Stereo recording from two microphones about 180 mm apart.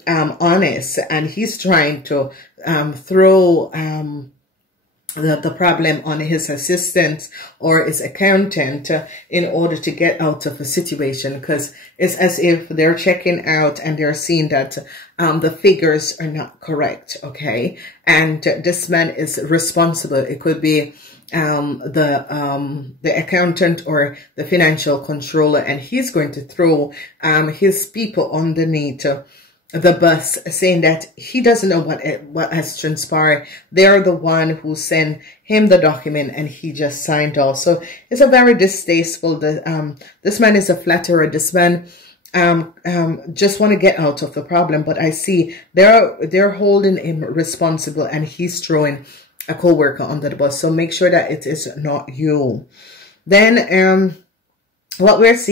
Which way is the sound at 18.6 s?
65° left (ahead or behind).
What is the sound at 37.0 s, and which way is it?
Speech, 45° left (ahead or behind).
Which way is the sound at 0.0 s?
55° left (ahead or behind).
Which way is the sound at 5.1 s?
55° left (ahead or behind).